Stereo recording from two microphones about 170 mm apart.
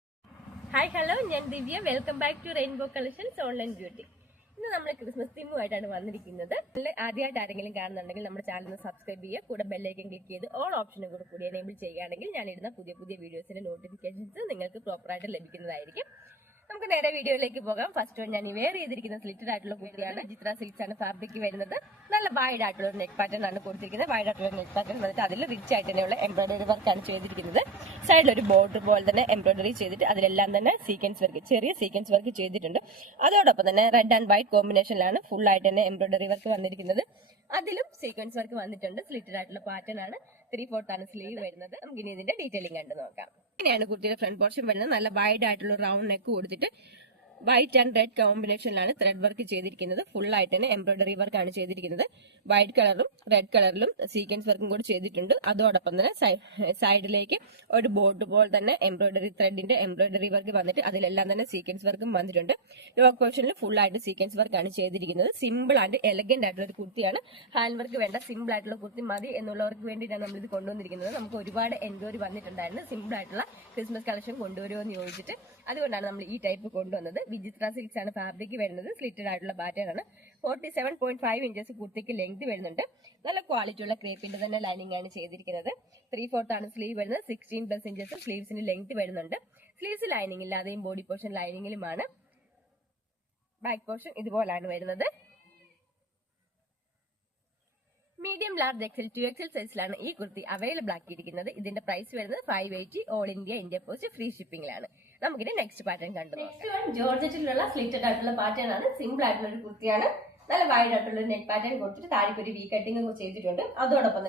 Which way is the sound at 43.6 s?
70° right (ahead or behind).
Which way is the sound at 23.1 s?
15° right (ahead or behind).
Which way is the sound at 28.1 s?
40° right (ahead or behind).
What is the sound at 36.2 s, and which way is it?
Speech, 30° right (ahead or behind).